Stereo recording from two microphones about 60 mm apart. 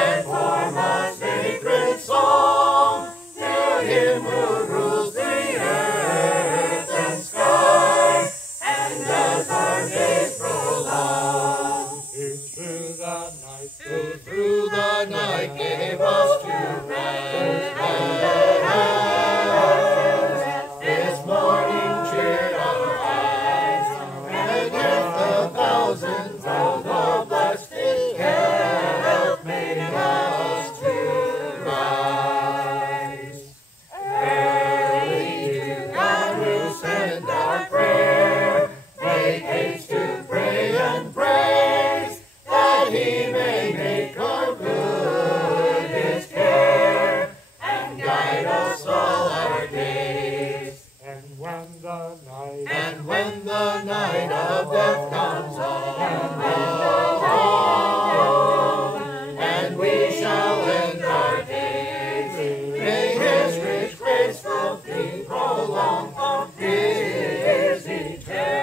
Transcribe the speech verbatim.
And for my sacred song, to him who rules the earth and sky, and does our days prolong. Who through the night, who through the night gave us to rest, and this morning cheered our eyes, and if the thousands of the blessed help made us to rise. Early to God who send our prayer, make haste to pray and praise, that he may make our good his care, and guide us all our days. And when the night, and when the night of death comes on, and we shall end our days, may his rich grace fulfill, prolong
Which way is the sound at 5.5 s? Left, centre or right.
Centre.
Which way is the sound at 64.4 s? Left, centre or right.
Centre.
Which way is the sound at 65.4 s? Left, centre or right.
Left.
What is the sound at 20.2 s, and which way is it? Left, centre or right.
A capella, left.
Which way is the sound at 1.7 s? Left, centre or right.
Centre.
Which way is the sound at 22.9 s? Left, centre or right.
Centre.